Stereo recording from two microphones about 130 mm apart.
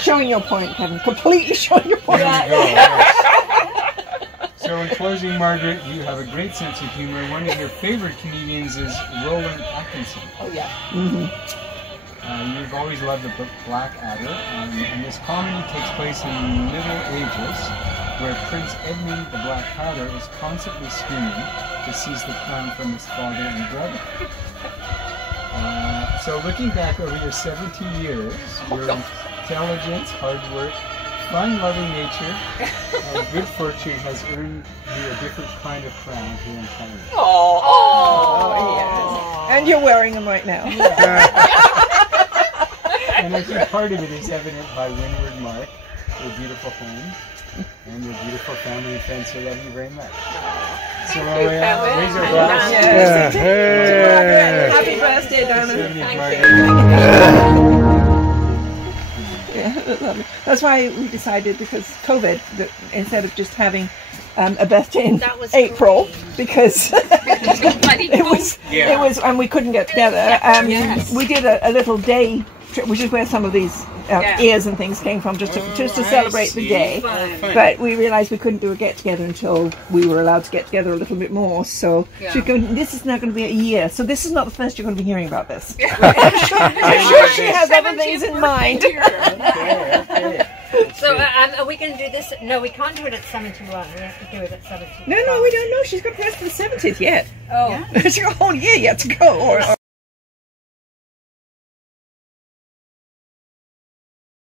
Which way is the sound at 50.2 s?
60° left (ahead or behind).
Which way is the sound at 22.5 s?
40° left (ahead or behind).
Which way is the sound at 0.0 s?
50° right (ahead or behind).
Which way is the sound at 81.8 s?
90° right.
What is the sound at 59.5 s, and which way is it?
Speech, 45° right (ahead or behind).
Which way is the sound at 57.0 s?
20° left (ahead or behind).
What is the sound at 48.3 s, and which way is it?
Speech, 60° left (ahead or behind).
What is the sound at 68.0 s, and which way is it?
Speech, centre (ahead or behind).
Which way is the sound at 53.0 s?
20° left (ahead or behind).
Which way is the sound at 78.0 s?
15° right (ahead or behind).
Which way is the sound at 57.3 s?
5° left (ahead or behind).